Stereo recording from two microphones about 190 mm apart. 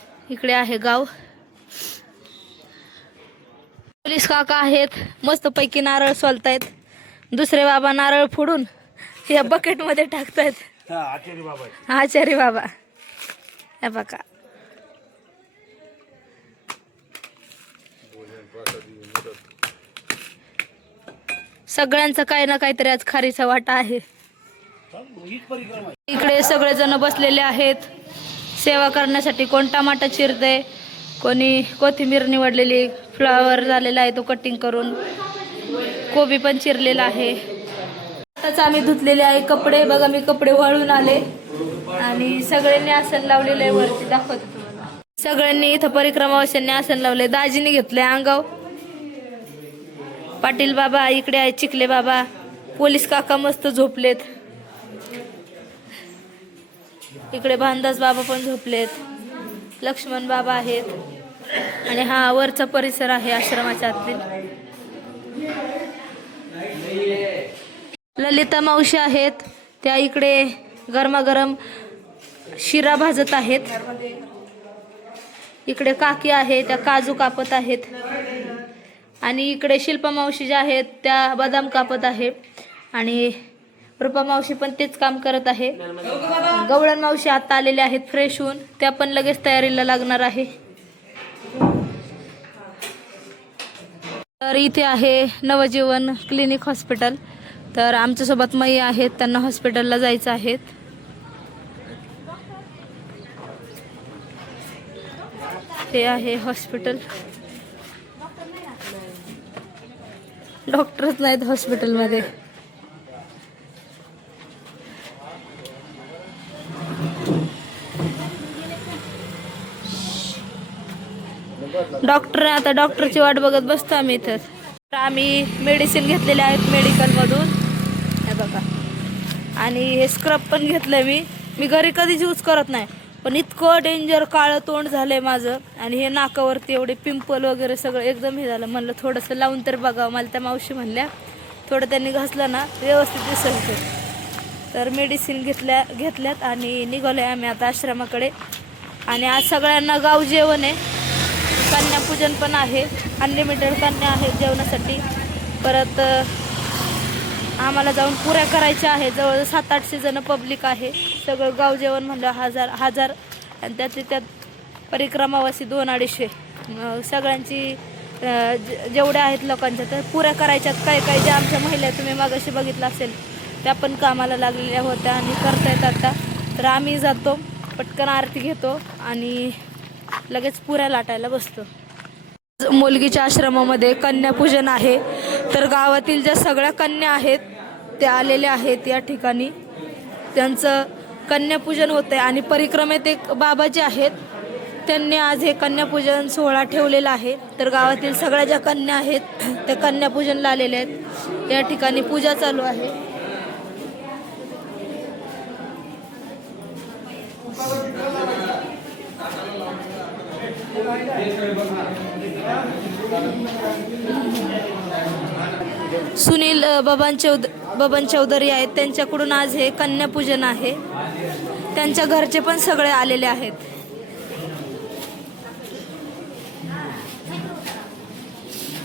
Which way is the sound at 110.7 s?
10° left (ahead or behind).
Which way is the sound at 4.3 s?
30° right (ahead or behind).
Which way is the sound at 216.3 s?
35° right (ahead or behind).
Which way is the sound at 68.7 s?
35° right (ahead or behind).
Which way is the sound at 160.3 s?
5° right (ahead or behind).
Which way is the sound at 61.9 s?
5° left (ahead or behind).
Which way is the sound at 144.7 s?
15° right (ahead or behind).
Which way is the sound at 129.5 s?
10° right (ahead or behind).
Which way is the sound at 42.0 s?
15° right (ahead or behind).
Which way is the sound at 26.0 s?
20° right (ahead or behind).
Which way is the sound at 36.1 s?
Centre (ahead or behind).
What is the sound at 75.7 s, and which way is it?
A woman's voice, 5° left (ahead or behind).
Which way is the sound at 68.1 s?
30° right (ahead or behind).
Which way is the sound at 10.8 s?
15° left (ahead or behind).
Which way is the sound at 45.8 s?
10° right (ahead or behind).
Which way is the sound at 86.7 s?
20° left (ahead or behind).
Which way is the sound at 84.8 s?
Centre (ahead or behind).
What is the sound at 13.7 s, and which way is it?
A woman's voice, 5° left (ahead or behind).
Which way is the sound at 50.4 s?
Centre (ahead or behind).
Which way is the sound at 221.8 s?
15° right (ahead or behind).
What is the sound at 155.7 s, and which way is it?
Speech, 10° right (ahead or behind).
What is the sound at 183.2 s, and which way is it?
A woman's voice, 45° right (ahead or behind).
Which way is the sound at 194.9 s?
10° right (ahead or behind).